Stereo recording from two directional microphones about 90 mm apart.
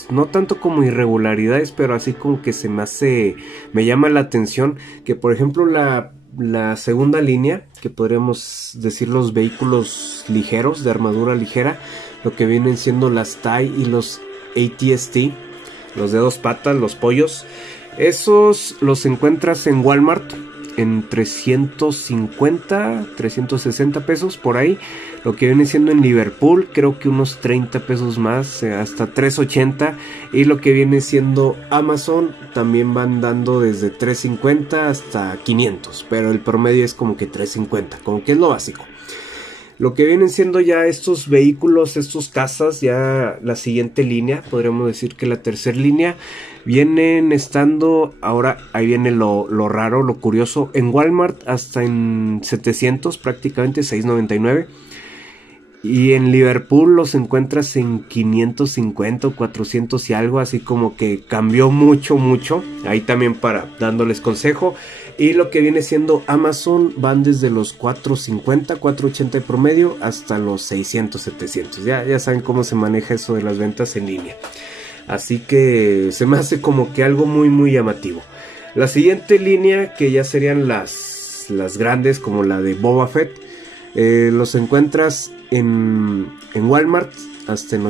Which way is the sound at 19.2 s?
20° right (ahead or behind).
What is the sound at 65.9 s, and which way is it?
Speech, 30° right (ahead or behind).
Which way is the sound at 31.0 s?
35° right (ahead or behind).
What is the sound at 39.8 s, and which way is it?
Speech, 45° right (ahead or behind).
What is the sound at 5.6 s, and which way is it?
Speech, 55° right (ahead or behind).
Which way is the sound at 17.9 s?
20° right (ahead or behind).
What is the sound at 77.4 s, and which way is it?
Speech, 5° left (ahead or behind).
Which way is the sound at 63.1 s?
5° right (ahead or behind).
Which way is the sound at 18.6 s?
Centre (ahead or behind).